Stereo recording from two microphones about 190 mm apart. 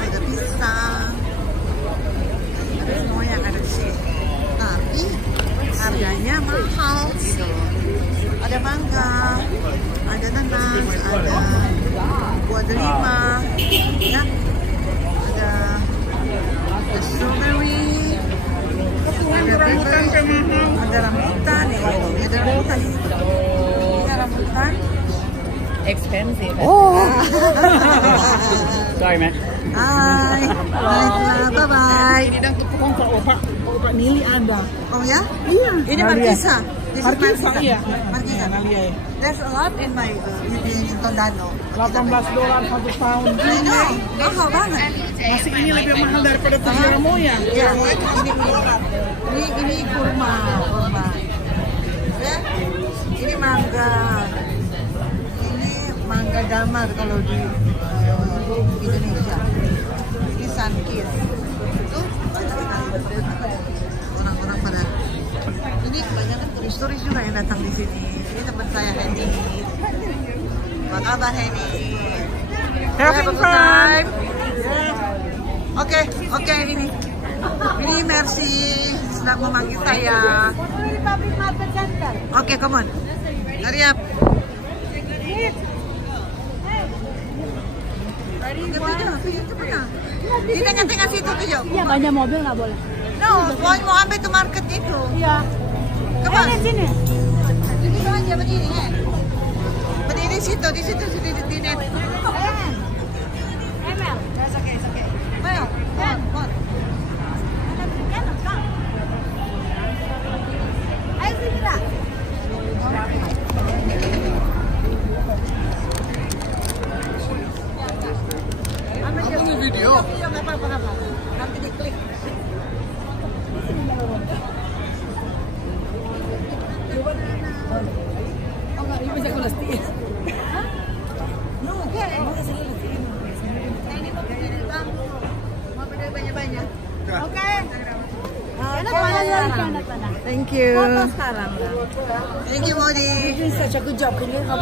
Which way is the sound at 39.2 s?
10° right (ahead or behind).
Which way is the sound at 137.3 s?
5° left (ahead or behind).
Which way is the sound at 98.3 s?
Centre (ahead or behind).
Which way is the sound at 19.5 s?
45° left (ahead or behind).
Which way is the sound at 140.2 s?
40° right (ahead or behind).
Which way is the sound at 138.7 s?
5° left (ahead or behind).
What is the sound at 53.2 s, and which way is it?
Speech, 10° right (ahead or behind).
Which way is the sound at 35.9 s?
10° right (ahead or behind).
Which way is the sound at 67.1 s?
10° right (ahead or behind).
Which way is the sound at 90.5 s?
10° right (ahead or behind).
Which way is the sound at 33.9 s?
30° left (ahead or behind).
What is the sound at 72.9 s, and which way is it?
Speech, 5° right (ahead or behind).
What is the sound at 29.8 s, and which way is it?
Speech, 10° right (ahead or behind).